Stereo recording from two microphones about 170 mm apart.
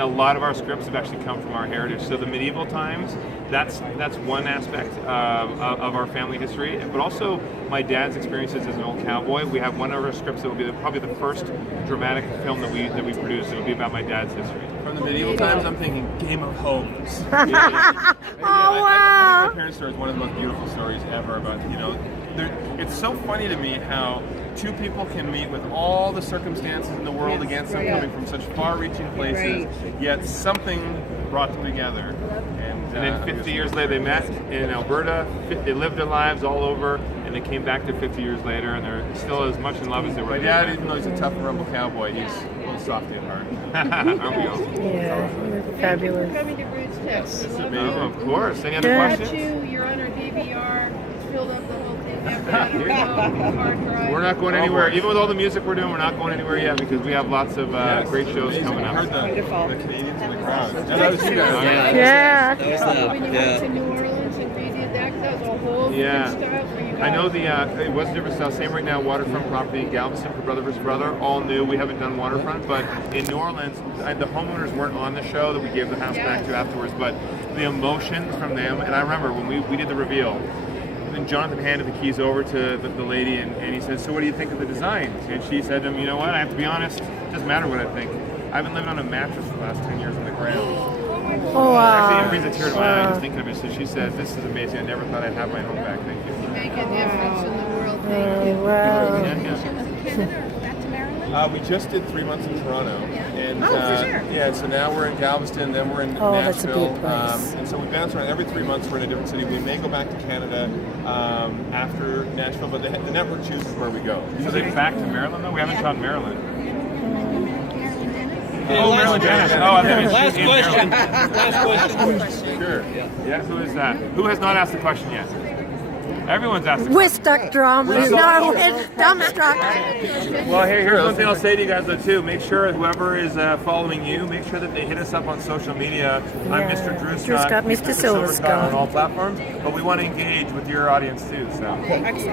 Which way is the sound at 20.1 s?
20° left (ahead or behind).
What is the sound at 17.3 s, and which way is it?
Speech, 15° right (ahead or behind).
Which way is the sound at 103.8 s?
20° left (ahead or behind).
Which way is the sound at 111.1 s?
25° left (ahead or behind).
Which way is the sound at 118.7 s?
40° left (ahead or behind).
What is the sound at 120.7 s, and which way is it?
Speech, 65° right (ahead or behind).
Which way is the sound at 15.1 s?
20° left (ahead or behind).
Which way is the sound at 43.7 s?
5° left (ahead or behind).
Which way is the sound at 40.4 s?
15° left (ahead or behind).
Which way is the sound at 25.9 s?
15° left (ahead or behind).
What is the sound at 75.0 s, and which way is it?
Speech, 10° right (ahead or behind).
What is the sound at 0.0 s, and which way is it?
Speech, 5° left (ahead or behind).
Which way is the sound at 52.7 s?
45° right (ahead or behind).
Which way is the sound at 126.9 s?
25° right (ahead or behind).